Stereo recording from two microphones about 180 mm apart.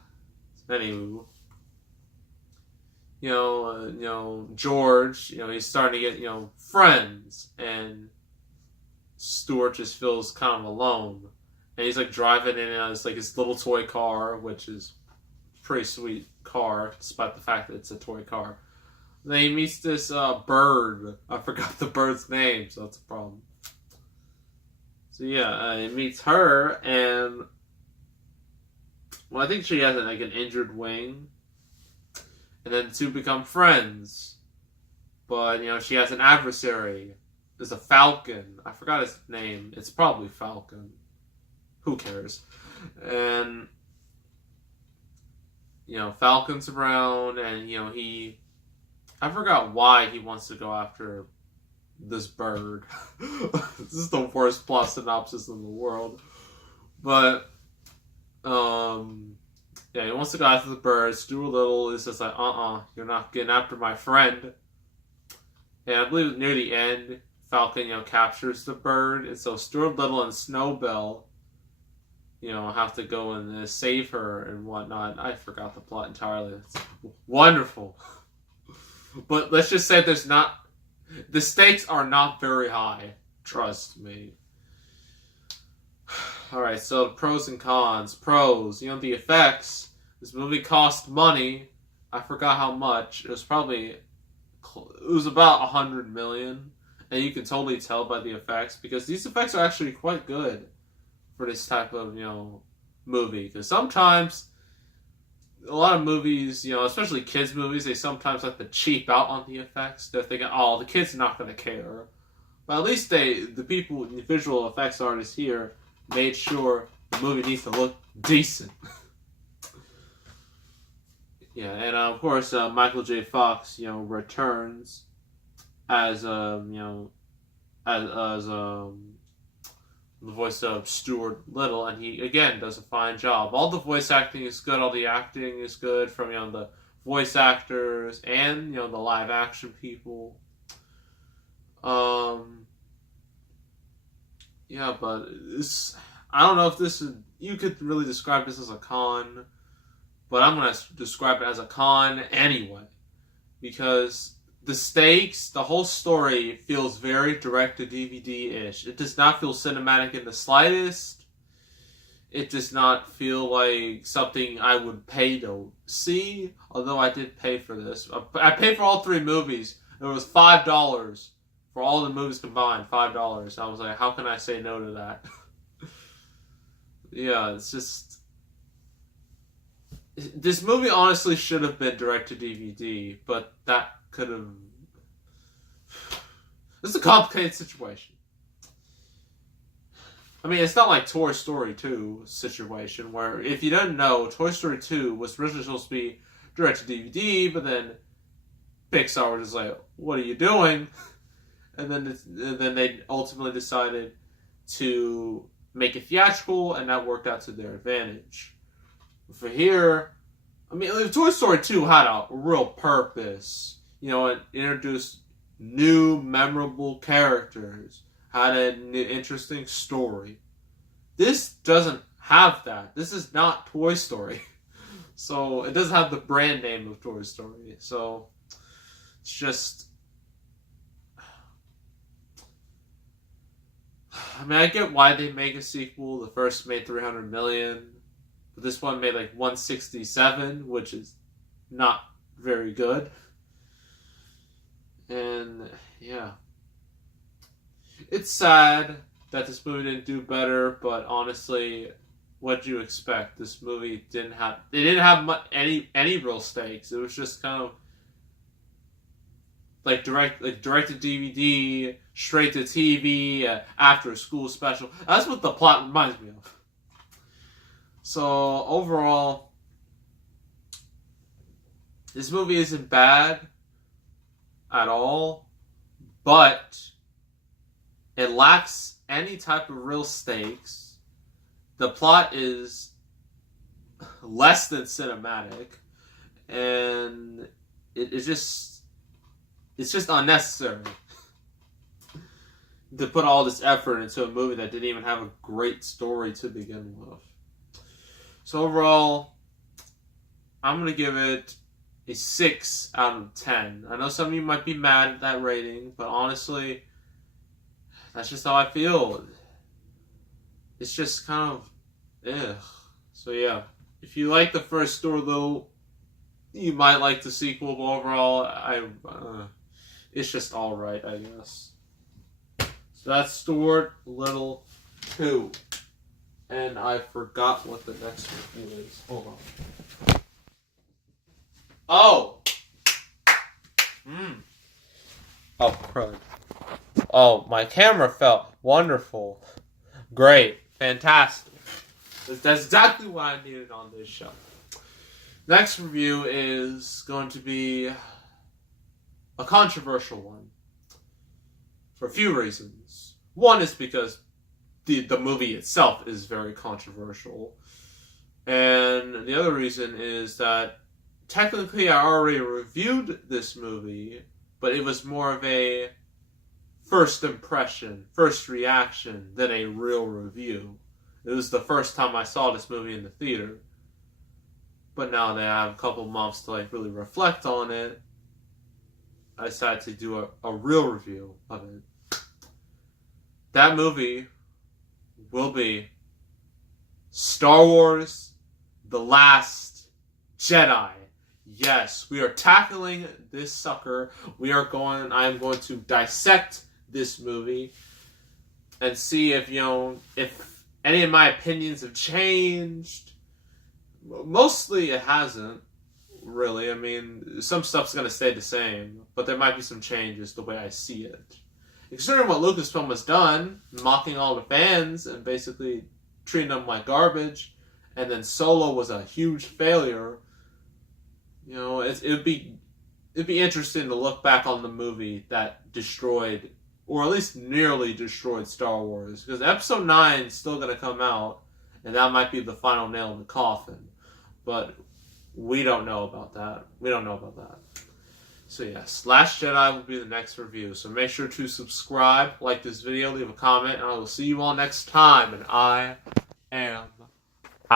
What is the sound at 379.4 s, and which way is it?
Speech, 15° left (ahead or behind).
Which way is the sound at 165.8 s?
20° left (ahead or behind).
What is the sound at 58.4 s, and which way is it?
Speech, 15° left (ahead or behind).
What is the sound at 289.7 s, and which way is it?
Speech, 15° left (ahead or behind).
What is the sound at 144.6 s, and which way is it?
Speech, 15° left (ahead or behind).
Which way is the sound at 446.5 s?
10° left (ahead or behind).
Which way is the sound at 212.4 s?
20° left (ahead or behind).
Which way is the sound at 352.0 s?
15° left (ahead or behind).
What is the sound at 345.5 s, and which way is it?
Speech, 15° left (ahead or behind).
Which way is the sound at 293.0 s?
15° left (ahead or behind).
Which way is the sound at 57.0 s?
15° left (ahead or behind).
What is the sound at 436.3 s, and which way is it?
Speech, 15° left (ahead or behind).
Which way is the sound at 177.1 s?
15° left (ahead or behind).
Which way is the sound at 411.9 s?
20° left (ahead or behind).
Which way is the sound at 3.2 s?
15° left (ahead or behind).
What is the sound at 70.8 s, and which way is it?
Speech, 15° left (ahead or behind).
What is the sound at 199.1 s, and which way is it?
Speech, 20° left (ahead or behind).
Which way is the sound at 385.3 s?
15° left (ahead or behind).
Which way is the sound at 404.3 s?
15° left (ahead or behind).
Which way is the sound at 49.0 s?
15° left (ahead or behind).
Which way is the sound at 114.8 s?
15° left (ahead or behind).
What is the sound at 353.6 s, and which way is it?
Speech, 15° left (ahead or behind).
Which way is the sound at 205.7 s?
15° left (ahead or behind).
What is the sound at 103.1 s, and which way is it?
Speech, 15° left (ahead or behind).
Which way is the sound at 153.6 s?
15° left (ahead or behind).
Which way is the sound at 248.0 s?
15° left (ahead or behind).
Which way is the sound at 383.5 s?
15° left (ahead or behind).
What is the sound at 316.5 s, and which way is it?
Speech, 15° left (ahead or behind).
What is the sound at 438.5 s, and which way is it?
Speech, 20° left (ahead or behind).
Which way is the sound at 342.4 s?
15° left (ahead or behind).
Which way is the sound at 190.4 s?
15° left (ahead or behind).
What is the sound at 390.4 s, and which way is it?
Speech, 20° left (ahead or behind).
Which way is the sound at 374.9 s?
15° left (ahead or behind).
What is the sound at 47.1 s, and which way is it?
Mantra, 15° left (ahead or behind).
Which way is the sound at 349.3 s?
15° left (ahead or behind).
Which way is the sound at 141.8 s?
15° left (ahead or behind).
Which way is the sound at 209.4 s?
15° left (ahead or behind).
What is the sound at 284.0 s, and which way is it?
Speech, 20° left (ahead or behind).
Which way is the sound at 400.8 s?
15° left (ahead or behind).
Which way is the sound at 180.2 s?
15° left (ahead or behind).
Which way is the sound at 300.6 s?
20° left (ahead or behind).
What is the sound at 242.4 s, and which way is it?
Speech, 15° left (ahead or behind).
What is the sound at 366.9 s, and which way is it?
Speech, 15° left (ahead or behind).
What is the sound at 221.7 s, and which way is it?
Speech, 15° left (ahead or behind).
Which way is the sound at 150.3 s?
15° left (ahead or behind).